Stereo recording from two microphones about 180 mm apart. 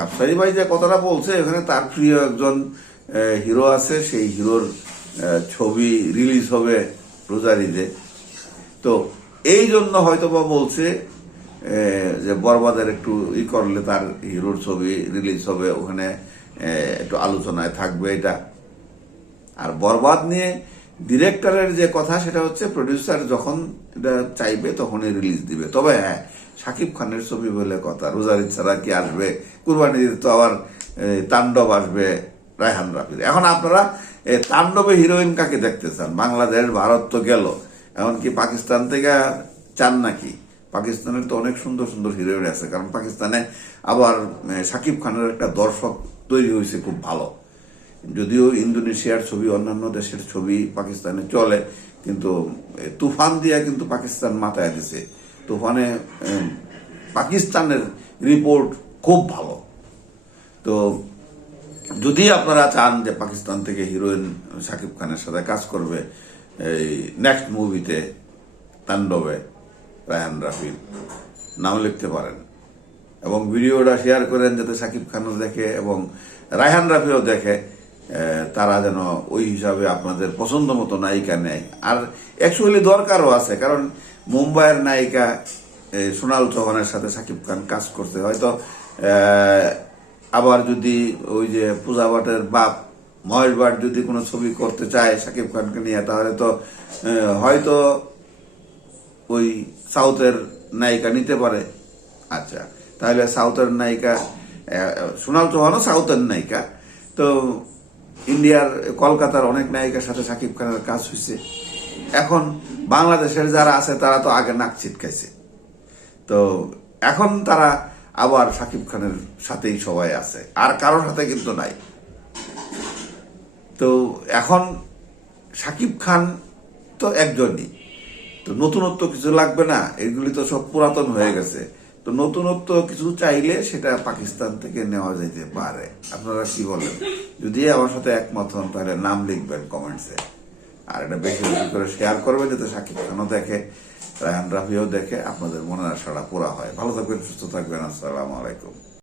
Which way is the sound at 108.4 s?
10° left (ahead or behind).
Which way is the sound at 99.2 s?
10° left (ahead or behind).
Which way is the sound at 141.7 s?
10° left (ahead or behind).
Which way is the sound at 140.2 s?
10° right (ahead or behind).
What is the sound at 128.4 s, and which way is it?
Speech, 10° left (ahead or behind).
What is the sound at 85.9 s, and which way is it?
Speech, 10° left (ahead or behind).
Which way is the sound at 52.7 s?
10° left (ahead or behind).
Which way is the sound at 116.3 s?
10° left (ahead or behind).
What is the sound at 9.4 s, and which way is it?
A man's voice, 10° left (ahead or behind).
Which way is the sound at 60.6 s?
10° left (ahead or behind).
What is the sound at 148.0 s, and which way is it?
Speech, 10° left (ahead or behind).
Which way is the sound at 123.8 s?
10° left (ahead or behind).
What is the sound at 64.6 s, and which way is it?
Speech, 10° left (ahead or behind).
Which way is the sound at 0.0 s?
10° left (ahead or behind).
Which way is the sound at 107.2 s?
10° left (ahead or behind).